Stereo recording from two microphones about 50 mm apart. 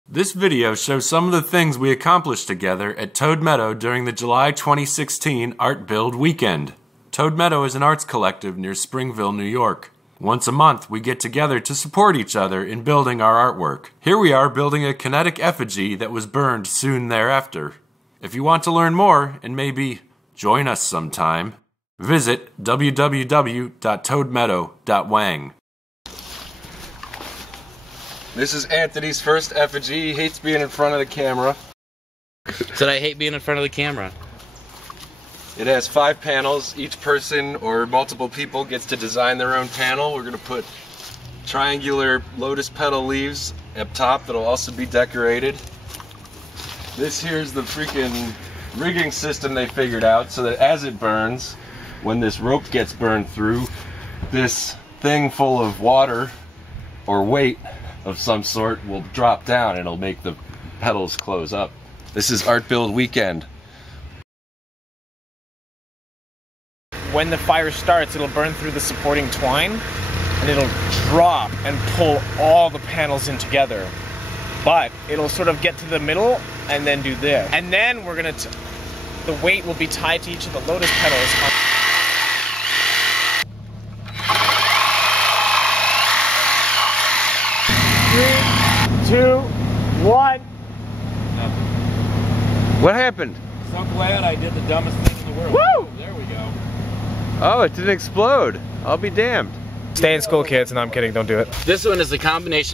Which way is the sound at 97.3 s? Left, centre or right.
Left.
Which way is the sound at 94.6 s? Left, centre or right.
Left.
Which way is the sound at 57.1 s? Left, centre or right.
Left.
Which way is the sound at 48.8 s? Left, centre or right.
Centre.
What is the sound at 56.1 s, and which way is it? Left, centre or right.
Speech, centre.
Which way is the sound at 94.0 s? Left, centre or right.
Left.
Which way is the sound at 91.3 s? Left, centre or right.
Left.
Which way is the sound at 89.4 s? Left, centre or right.
Left.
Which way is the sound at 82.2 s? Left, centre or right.
Centre.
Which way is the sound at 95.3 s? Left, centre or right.
Left.